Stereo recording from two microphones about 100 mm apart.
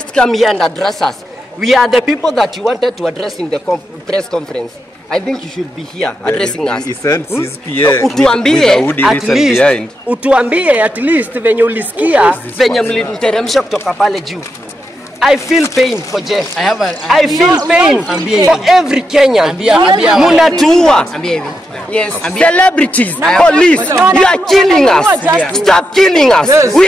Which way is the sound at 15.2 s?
5° right (ahead or behind).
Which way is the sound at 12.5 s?
Centre (ahead or behind).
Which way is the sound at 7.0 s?
25° left (ahead or behind).